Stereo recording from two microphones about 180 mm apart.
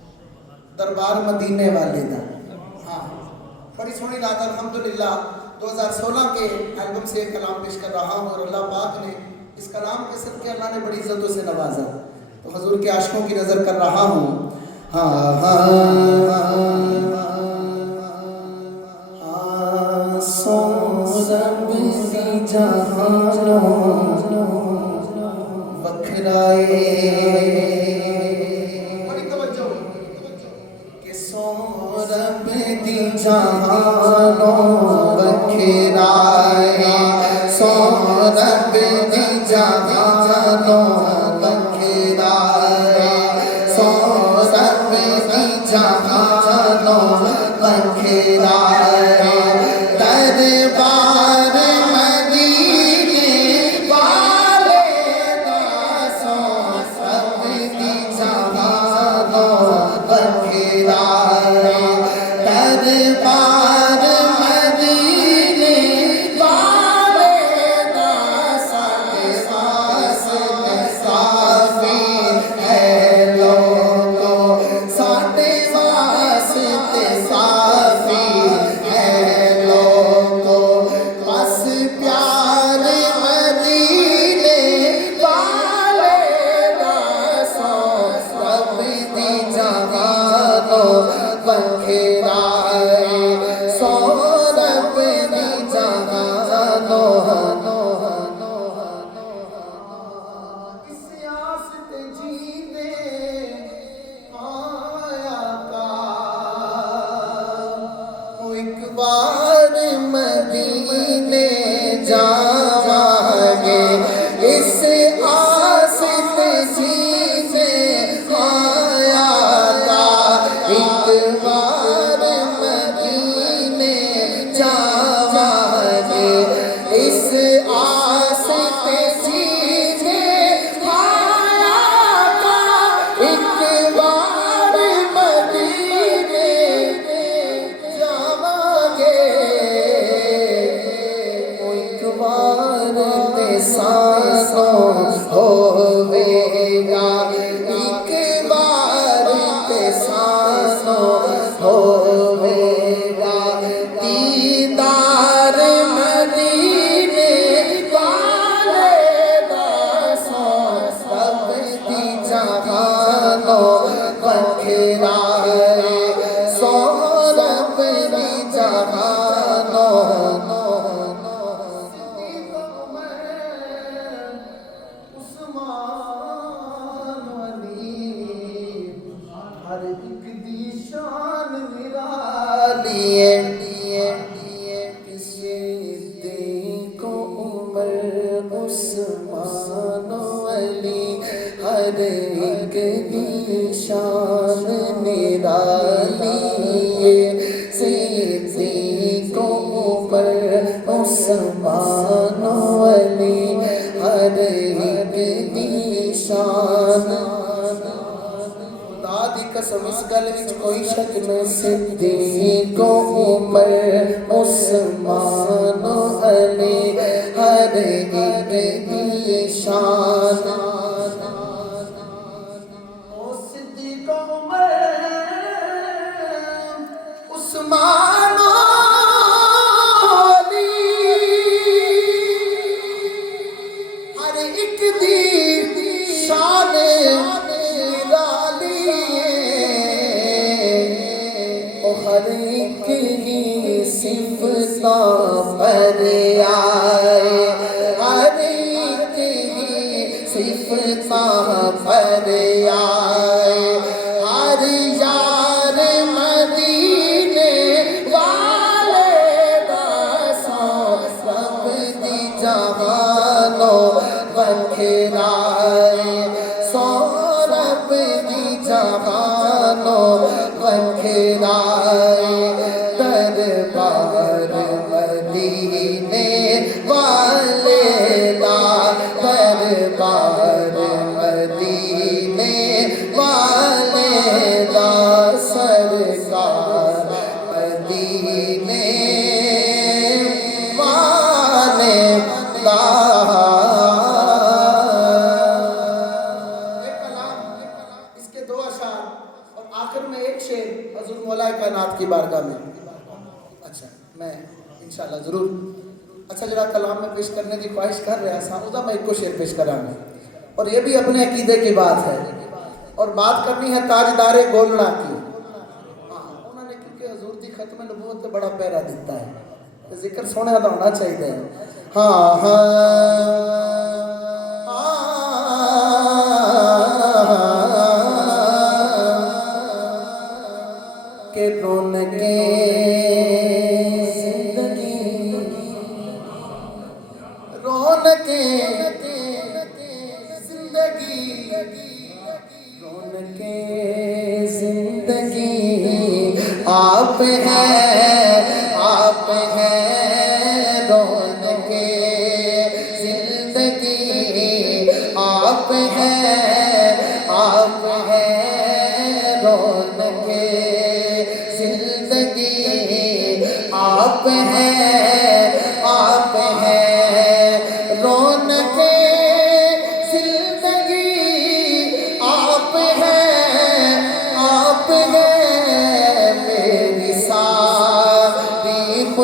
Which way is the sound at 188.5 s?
25° right (ahead or behind).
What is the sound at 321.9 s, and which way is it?
Mantra, 30° right (ahead or behind).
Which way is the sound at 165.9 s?
30° right (ahead or behind).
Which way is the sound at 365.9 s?
30° right (ahead or behind).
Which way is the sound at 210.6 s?
30° right (ahead or behind).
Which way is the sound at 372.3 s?
30° right (ahead or behind).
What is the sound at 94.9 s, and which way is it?
Music, 30° right (ahead or behind).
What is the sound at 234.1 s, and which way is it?
Music, 30° right (ahead or behind).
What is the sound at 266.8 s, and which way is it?
Music, 25° right (ahead or behind).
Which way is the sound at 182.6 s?
30° right (ahead or behind).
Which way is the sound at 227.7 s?
30° right (ahead or behind).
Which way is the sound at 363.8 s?
30° right (ahead or behind).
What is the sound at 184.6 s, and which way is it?
Music, 30° right (ahead or behind).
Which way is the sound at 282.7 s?
30° right (ahead or behind).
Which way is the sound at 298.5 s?
30° right (ahead or behind).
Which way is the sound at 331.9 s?
30° right (ahead or behind).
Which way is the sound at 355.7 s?
30° right (ahead or behind).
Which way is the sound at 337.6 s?
30° right (ahead or behind).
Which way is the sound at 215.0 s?
30° right (ahead or behind).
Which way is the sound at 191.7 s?
30° right (ahead or behind).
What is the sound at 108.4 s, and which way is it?
Music, 30° right (ahead or behind).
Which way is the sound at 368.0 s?
30° right (ahead or behind).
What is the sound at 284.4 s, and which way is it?
Music, 30° right (ahead or behind).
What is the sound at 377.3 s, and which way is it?
Music, 30° right (ahead or behind).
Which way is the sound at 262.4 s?
30° right (ahead or behind).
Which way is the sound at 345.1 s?
30° right (ahead or behind).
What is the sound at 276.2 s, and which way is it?
Music, 30° right (ahead or behind).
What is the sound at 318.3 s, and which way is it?
A man's voice, 30° right (ahead or behind).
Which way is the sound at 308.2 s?
30° right (ahead or behind).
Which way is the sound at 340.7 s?
30° right (ahead or behind).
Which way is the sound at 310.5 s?
30° right (ahead or behind).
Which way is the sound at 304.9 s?
25° right (ahead or behind).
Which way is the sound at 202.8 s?
30° right (ahead or behind).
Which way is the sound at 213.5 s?
30° right (ahead or behind).